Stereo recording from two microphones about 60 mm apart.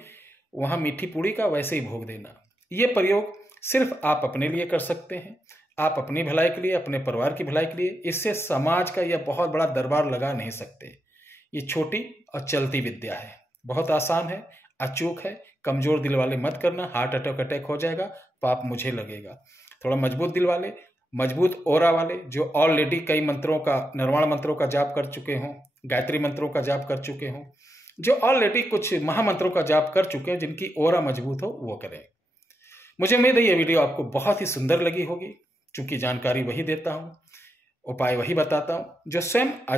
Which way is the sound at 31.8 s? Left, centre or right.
Left.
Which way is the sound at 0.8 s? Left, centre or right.
Left.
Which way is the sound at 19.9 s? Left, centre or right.
Left.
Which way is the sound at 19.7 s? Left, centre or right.
Left.